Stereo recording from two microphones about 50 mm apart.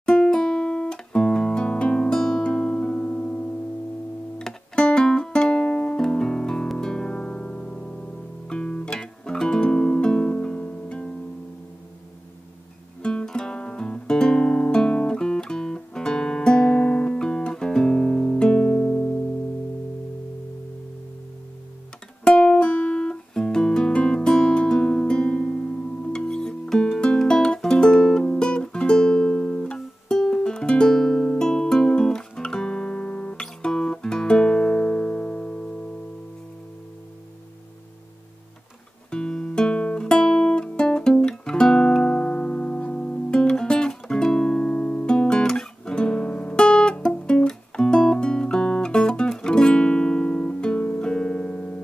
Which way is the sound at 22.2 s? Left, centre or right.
Centre.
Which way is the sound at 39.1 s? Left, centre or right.
Centre.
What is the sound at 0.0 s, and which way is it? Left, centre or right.
Music, centre.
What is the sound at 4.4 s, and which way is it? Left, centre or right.
Music, centre.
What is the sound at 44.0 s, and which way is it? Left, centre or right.
Guitar, centre.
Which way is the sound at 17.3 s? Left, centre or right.
Centre.